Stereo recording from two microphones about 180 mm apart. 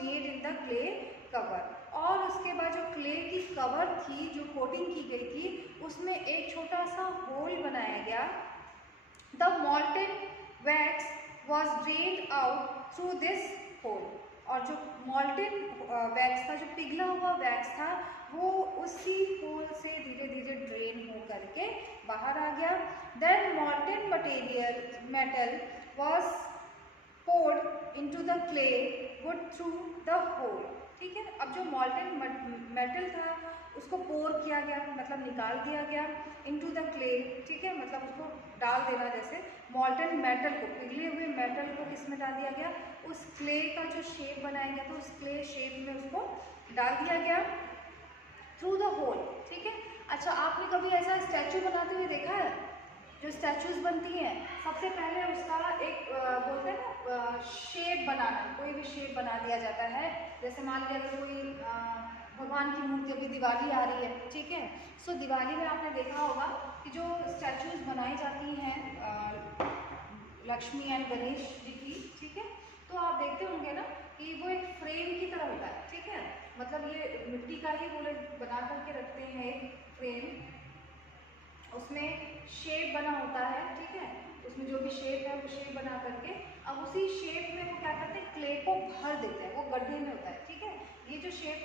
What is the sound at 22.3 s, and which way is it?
A woman's voice, 20° left (ahead or behind).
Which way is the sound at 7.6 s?
15° left (ahead or behind).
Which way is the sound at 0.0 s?
15° left (ahead or behind).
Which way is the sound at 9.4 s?
15° left (ahead or behind).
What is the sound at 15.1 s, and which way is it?
A woman's voice, 15° left (ahead or behind).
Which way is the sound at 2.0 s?
15° left (ahead or behind).